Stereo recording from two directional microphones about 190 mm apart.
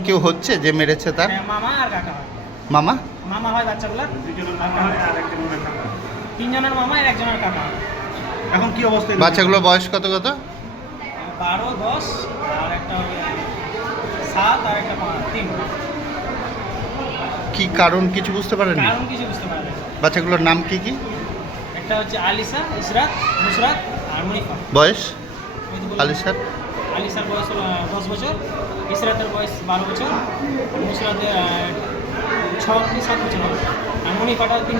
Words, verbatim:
কেউ হচ্ছে যে মেরেছে তার? মামা আর কাকা। মামা মামা হয় বাচ্চাগুলো তিনজনের মামা আর একজনের কাকা। এখন কি অবস্থা? বাচ্চাগুলো বয়স কত কত? বারো, দশ আর একটা সাত আর একটা তিন। কি কারণ কিছু বুঝতে পারেন? কারণ কিছু বুঝতে পারেন। বাচ্চাগুলোর নাম কি কি? একটা হচ্ছে আলিসা, ইসরাত, নুসরাত আর মনিফা। বয়স? আলিসার আলিসার বয়স হলো দশ বছর, ইসরাতের বয়স বারো বছর, নুসরাতের ছ সাত বছর আর মনিফাটা তিন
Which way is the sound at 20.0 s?
5° left (ahead or behind).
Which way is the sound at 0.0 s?
5° right (ahead or behind).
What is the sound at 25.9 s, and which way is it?
Speech, centre (ahead or behind).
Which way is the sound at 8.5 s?
70° left (ahead or behind).